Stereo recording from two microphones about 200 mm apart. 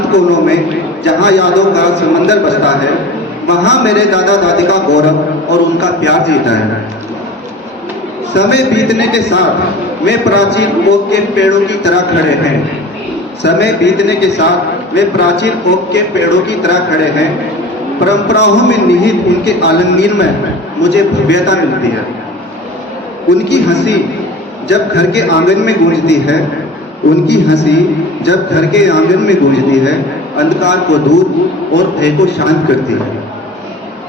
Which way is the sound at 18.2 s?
60° left (ahead or behind).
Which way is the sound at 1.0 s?
60° left (ahead or behind).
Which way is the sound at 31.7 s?
60° left (ahead or behind).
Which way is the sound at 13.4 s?
60° left (ahead or behind).